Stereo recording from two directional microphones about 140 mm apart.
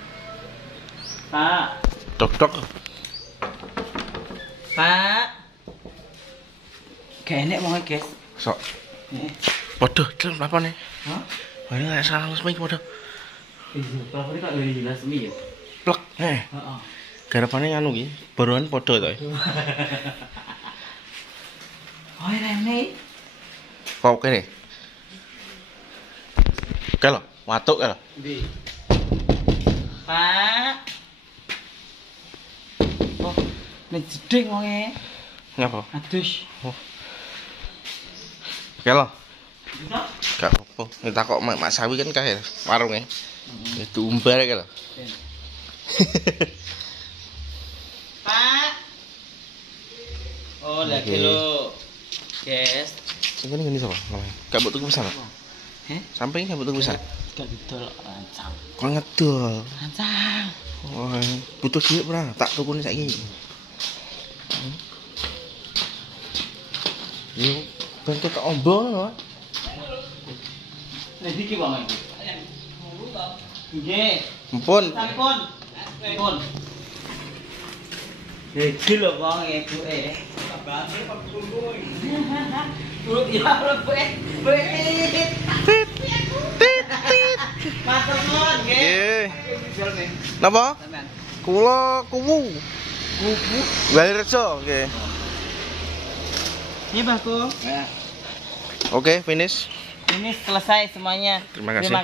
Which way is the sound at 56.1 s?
5° left (ahead or behind).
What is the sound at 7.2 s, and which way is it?
Speech, centre (ahead or behind).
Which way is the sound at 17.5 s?
25° left (ahead or behind).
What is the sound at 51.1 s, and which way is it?
Speech, 20° left (ahead or behind).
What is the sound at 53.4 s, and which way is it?
Speech, 25° left (ahead or behind).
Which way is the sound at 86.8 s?
20° right (ahead or behind).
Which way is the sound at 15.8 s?
10° left (ahead or behind).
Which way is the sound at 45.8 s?
30° left (ahead or behind).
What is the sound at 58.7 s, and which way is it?
Speech, 15° left (ahead or behind).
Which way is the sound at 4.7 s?
25° right (ahead or behind).